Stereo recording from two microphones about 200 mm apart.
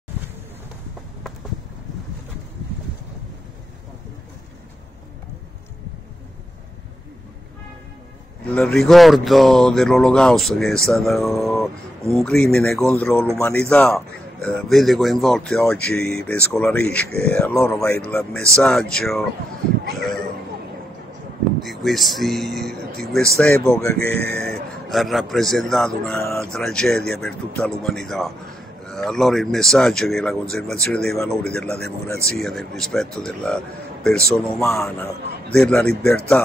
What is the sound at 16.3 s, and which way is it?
Speech, 5° left (ahead or behind).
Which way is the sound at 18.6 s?
Centre (ahead or behind).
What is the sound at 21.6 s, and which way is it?
Speech, centre (ahead or behind).